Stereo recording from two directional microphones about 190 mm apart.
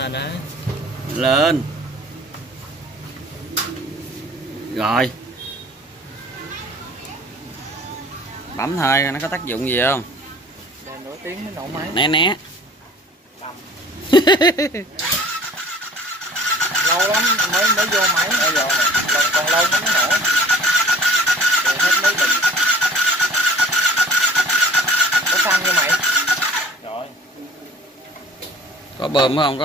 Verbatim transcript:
Lên rồi bấm thôi, nó có tác dụng gì không? Nửa tiếng mới nổ máy. Né né lâu lắm mới mới vô máy bây giờ lần còn lâu nó mới nổ. Rồi hết mấy bình. Có xăng cho mày rồi, có bơm không?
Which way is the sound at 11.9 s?
25° left (ahead or behind).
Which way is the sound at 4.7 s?
Centre (ahead or behind).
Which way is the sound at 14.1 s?
25° left (ahead or behind).